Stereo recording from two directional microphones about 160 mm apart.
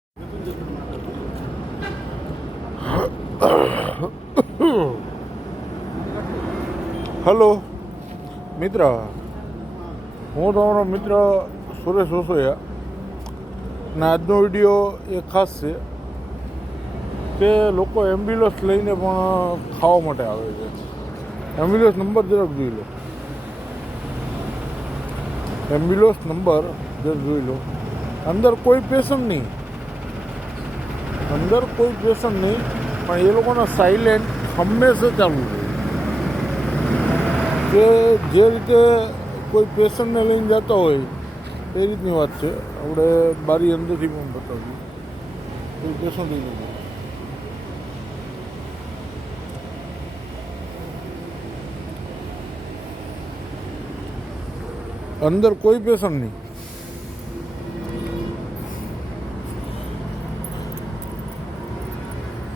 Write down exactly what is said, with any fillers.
Hello મિત્ર, હું તમારો મિત્ર સુરેશ ઓસોયા અને આજનો વિડીયો એ ખાસ છે કે લોકો એમ્બ્યુલન્સ લઈને પણ ખાવા માટે આવે છે. એમ્બ્યુલન્સ નંબર જરાક જોઈ લો, એમ્બ્યુલન્સ નંબર જરાક જોઈ લો. અંદર કોઈ પેશન્ટ નહીં, અંદર કોઈ પેશન્ટ નહીં, પણ એ લોકોના સાયલેન્ટ હંમેશા ચાલુ છે કે જે રીતે કોઈ પેશન્ટને લઈને જતા હોય એ રીતની વાત છે. આપણે બારી અંદરથી પણ બતાવ્યું, કોઈ પેશન્ટ નથી. અંદર કોઈ પેશન્ટ નહીં.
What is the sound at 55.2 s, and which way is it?
Speech, centre (ahead or behind).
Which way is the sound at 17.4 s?
10° left (ahead or behind).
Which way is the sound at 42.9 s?
15° left (ahead or behind).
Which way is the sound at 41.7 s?
25° left (ahead or behind).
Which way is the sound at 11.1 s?
10° left (ahead or behind).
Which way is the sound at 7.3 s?
Centre (ahead or behind).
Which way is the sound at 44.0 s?
10° right (ahead or behind).